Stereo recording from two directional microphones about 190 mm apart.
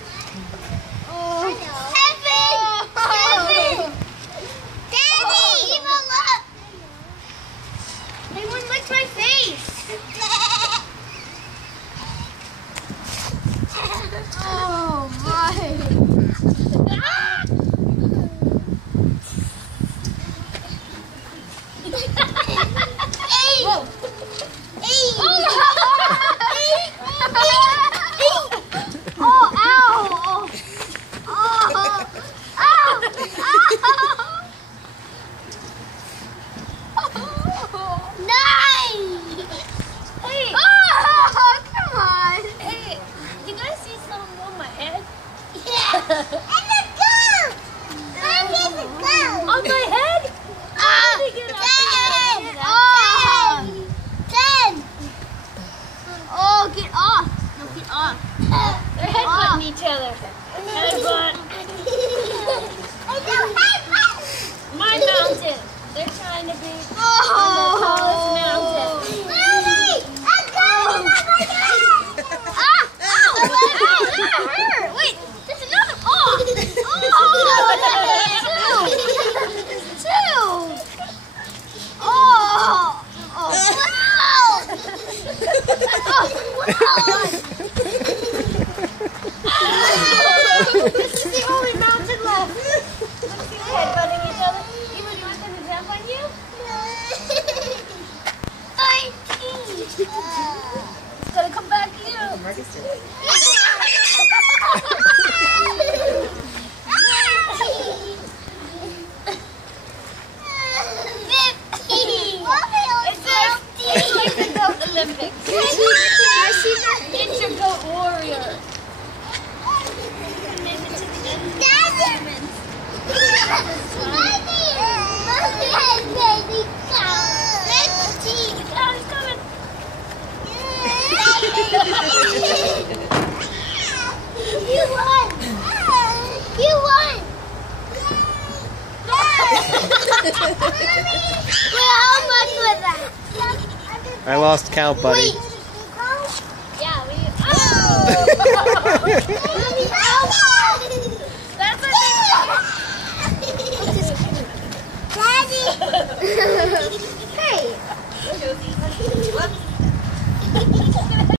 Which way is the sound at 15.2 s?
Centre (ahead or behind).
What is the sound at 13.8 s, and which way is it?
Clip-clop, 10° right (ahead or behind).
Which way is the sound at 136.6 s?
Centre (ahead or behind).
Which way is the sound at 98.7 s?
5° left (ahead or behind).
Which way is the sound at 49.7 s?
5° left (ahead or behind).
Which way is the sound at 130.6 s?
5° right (ahead or behind).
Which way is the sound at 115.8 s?
Centre (ahead or behind).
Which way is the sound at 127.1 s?
15° left (ahead or behind).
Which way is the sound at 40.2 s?
5° left (ahead or behind).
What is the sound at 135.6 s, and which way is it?
Cat, 10° right (ahead or behind).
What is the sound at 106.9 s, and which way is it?
Cat, 10° right (ahead or behind).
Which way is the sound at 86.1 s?
Centre (ahead or behind).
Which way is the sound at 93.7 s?
10° left (ahead or behind).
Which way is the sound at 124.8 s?
10° right (ahead or behind).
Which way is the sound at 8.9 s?
Centre (ahead or behind).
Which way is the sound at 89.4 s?
5° left (ahead or behind).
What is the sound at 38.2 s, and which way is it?
Children playing, 5° left (ahead or behind).